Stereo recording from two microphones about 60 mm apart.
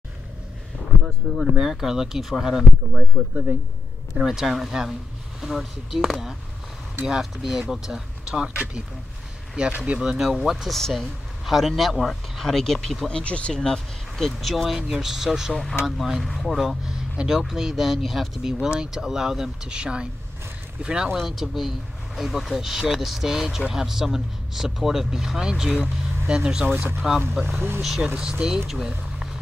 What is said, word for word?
Most people in America are looking for how to make a life worth living and a retirement having. In order to do that, you have to be able to talk to people. You have to be able to know what to say, how to network, how to get people interested enough to join your social online portal, and hopefully then you have to be willing to allow them to shine. If you're not willing to be able to share the stage or have someone supportive behind you, then there's always a problem. But who you share the stage with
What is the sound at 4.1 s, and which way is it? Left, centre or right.
Speech, centre.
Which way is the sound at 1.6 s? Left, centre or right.
Centre.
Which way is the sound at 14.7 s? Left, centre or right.
Centre.